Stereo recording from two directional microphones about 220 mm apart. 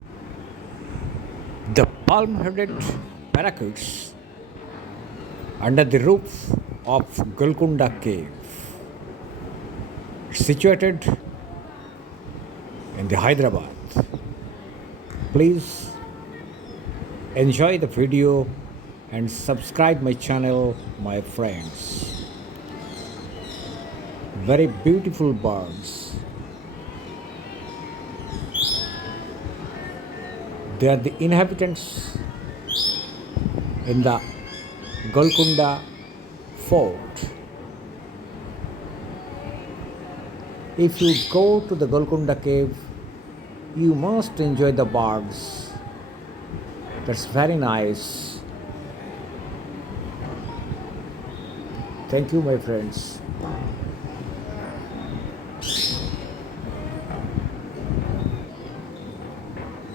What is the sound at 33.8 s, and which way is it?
Speech, 25° right (ahead or behind).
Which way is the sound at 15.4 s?
30° right (ahead or behind).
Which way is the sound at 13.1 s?
35° right (ahead or behind).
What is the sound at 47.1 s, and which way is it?
Speech, 20° right (ahead or behind).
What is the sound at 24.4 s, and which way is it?
Speech, 30° right (ahead or behind).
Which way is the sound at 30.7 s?
30° right (ahead or behind).